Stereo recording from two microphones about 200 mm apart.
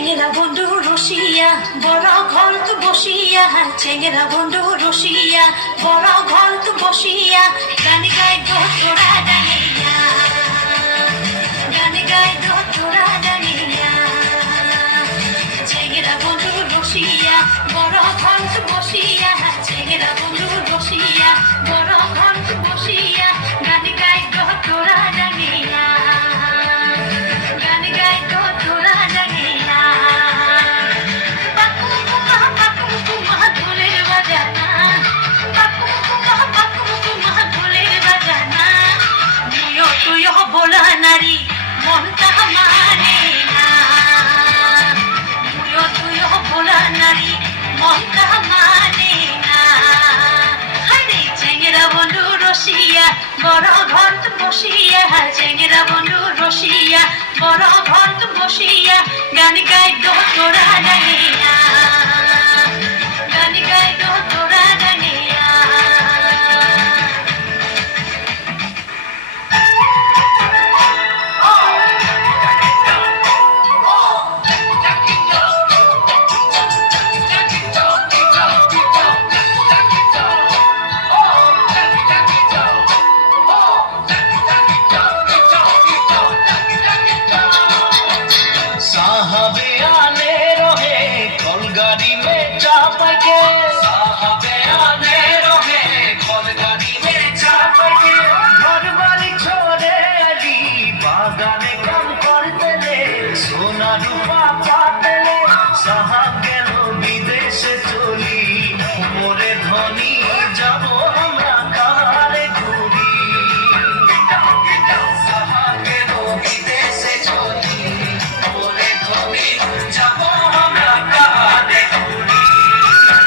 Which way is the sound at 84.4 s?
50° right (ahead or behind).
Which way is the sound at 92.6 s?
50° right (ahead or behind).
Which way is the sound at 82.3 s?
50° right (ahead or behind).